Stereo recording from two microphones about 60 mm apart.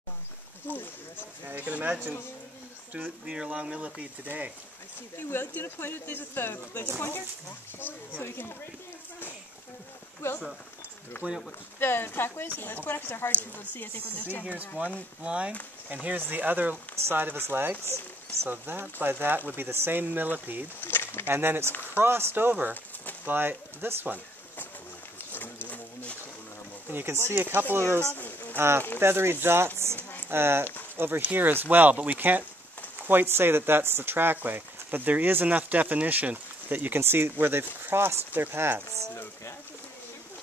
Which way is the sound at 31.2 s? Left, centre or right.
Right.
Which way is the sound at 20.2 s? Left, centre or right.
Right.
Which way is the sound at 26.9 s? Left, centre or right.
Right.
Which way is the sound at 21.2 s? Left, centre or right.
Right.